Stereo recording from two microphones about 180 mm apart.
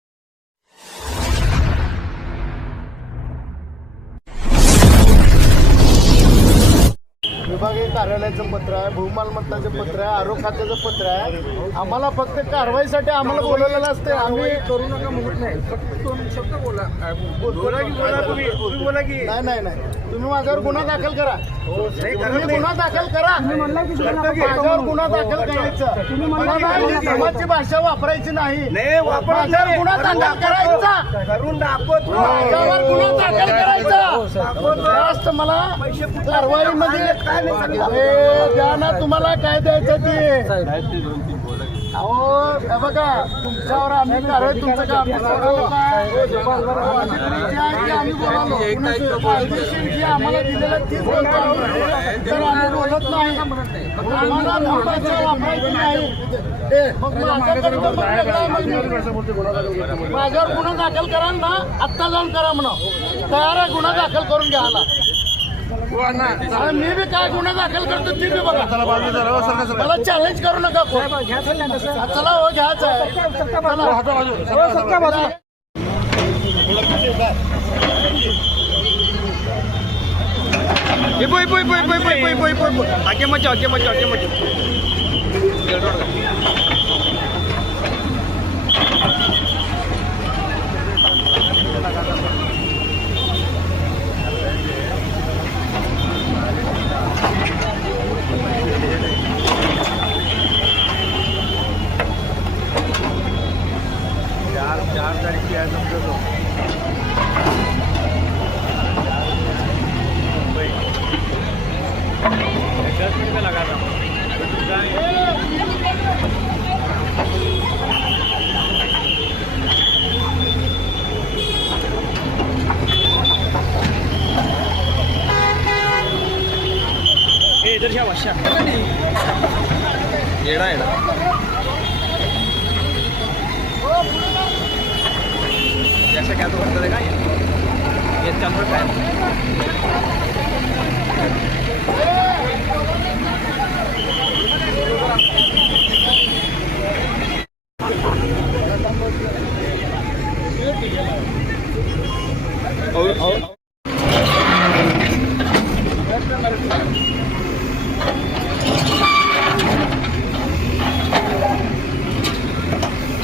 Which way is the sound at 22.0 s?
5° right (ahead or behind).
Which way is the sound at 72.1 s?
15° right (ahead or behind).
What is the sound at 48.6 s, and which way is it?
A man's voice, centre (ahead or behind).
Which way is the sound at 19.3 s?
20° right (ahead or behind).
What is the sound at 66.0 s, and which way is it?
A man's voice, 25° right (ahead or behind).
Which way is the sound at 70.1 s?
15° right (ahead or behind).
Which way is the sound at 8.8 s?
15° right (ahead or behind).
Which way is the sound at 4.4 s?
Centre (ahead or behind).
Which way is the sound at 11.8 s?
10° right (ahead or behind).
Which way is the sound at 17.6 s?
5° right (ahead or behind).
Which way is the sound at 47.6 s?
Centre (ahead or behind).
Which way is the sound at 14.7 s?
5° left (ahead or behind).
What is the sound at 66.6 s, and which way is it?
A man's voice, 10° right (ahead or behind).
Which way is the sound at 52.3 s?
5° left (ahead or behind).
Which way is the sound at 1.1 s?
Centre (ahead or behind).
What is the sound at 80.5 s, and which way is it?
Speech, 5° right (ahead or behind).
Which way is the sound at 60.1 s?
Centre (ahead or behind).